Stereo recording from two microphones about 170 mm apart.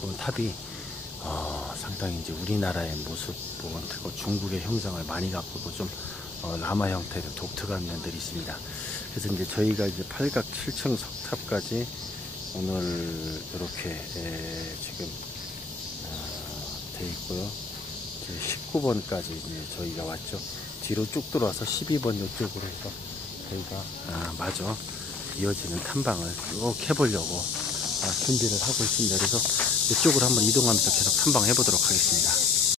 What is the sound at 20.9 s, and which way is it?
Speech, 20° left (ahead or behind).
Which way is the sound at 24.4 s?
Centre (ahead or behind).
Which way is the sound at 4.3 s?
Centre (ahead or behind).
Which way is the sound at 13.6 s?
15° left (ahead or behind).